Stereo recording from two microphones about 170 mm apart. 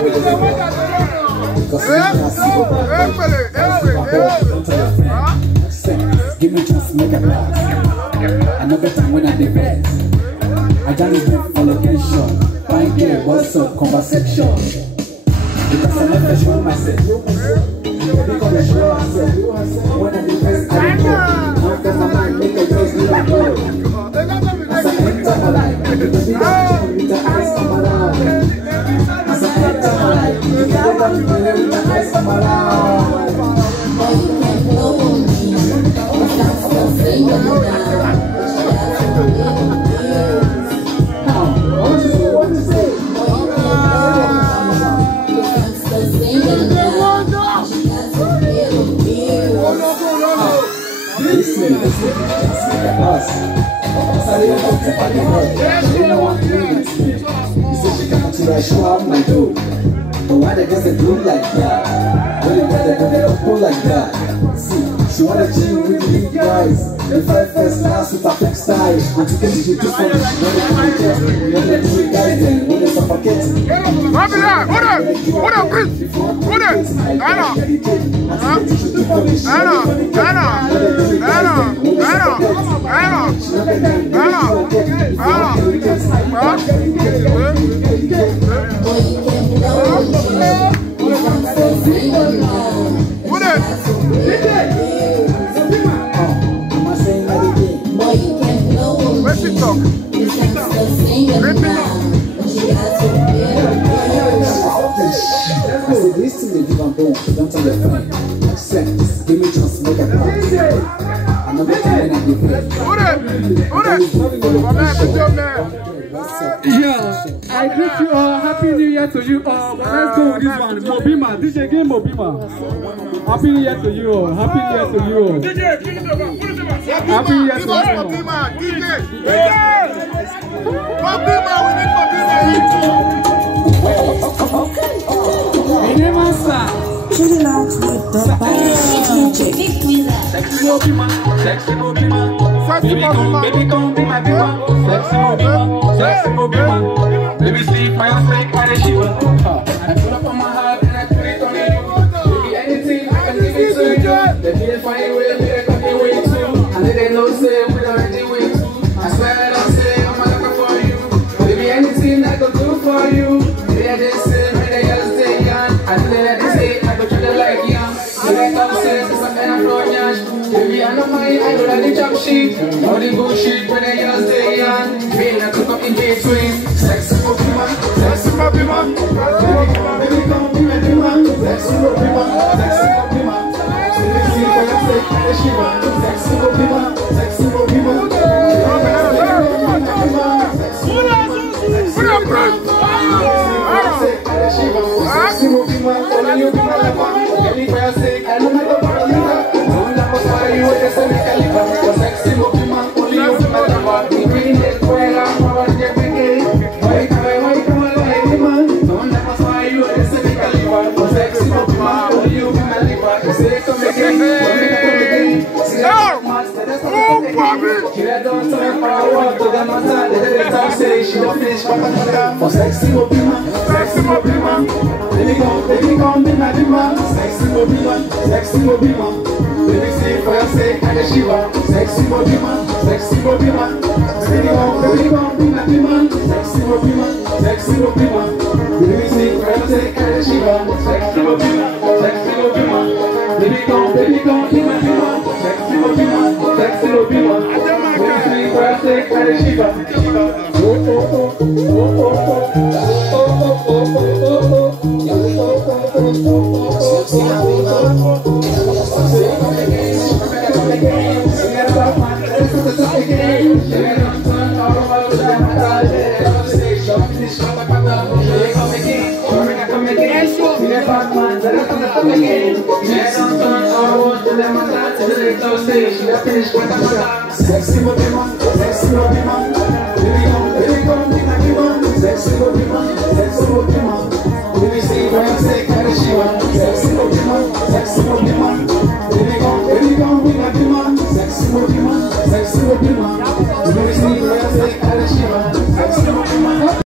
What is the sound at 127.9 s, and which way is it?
Speech, 10° right (ahead or behind).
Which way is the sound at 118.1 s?
55° right (ahead or behind).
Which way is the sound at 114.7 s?
25° right (ahead or behind).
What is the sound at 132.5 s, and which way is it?
Music, 35° left (ahead or behind).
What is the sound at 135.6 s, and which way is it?
Music, 40° left (ahead or behind).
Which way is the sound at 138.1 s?
30° right (ahead or behind).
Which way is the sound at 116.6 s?
65° right (ahead or behind).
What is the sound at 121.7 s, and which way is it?
Speech, 40° right (ahead or behind).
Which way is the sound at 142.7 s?
25° right (ahead or behind).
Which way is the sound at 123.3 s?
35° right (ahead or behind).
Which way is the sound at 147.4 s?
20° right (ahead or behind).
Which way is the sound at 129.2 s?
35° right (ahead or behind).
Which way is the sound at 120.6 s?
50° right (ahead or behind).